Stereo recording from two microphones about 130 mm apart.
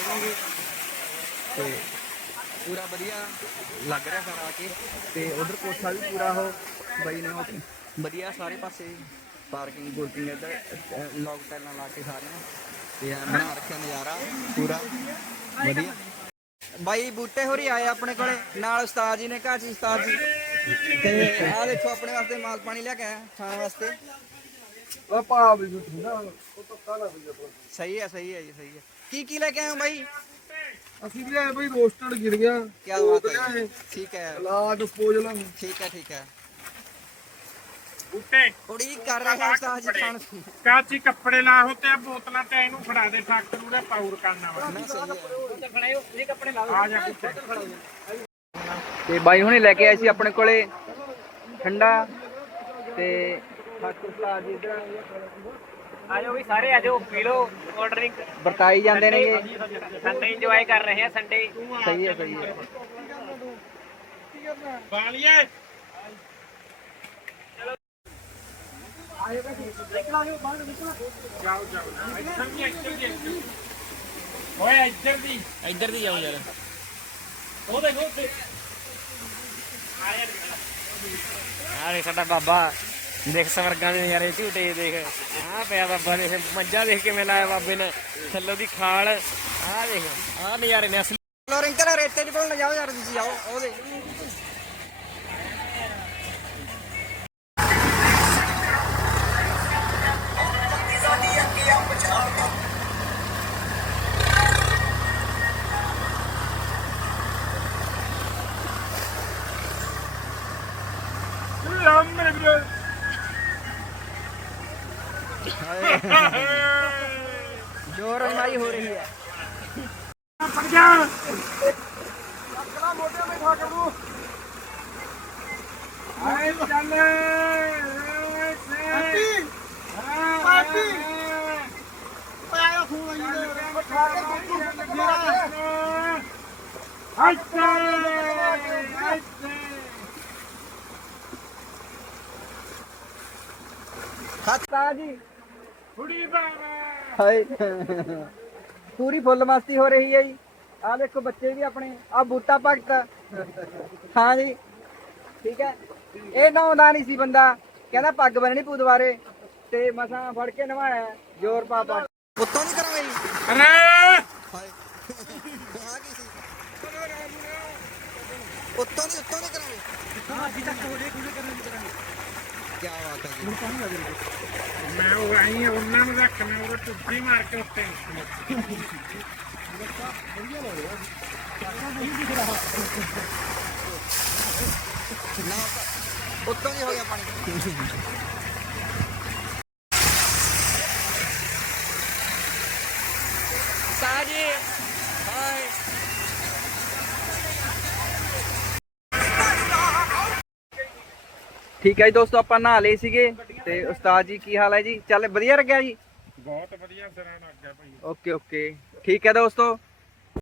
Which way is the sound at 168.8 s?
Centre (ahead or behind).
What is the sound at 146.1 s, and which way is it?
A man's voice, 40° right (ahead or behind).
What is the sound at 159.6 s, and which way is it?
Speech, 15° left (ahead or behind).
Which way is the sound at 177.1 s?
10° left (ahead or behind).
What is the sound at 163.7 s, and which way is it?
Sheep, 5° left (ahead or behind).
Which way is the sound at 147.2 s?
35° left (ahead or behind).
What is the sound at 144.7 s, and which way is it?
Speech, 20° left (ahead or behind).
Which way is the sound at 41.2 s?
5° right (ahead or behind).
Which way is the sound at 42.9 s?
25° left (ahead or behind).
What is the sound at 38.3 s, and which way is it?
Speech, centre (ahead or behind).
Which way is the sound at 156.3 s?
35° left (ahead or behind).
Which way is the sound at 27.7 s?
Centre (ahead or behind).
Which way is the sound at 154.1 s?
35° left (ahead or behind).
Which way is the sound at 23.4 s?
5° left (ahead or behind).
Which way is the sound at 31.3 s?
Centre (ahead or behind).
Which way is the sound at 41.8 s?
5° left (ahead or behind).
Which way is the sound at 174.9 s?
35° left (ahead or behind).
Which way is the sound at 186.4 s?
5° right (ahead or behind).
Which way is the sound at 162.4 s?
5° right (ahead or behind).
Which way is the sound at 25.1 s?
45° left (ahead or behind).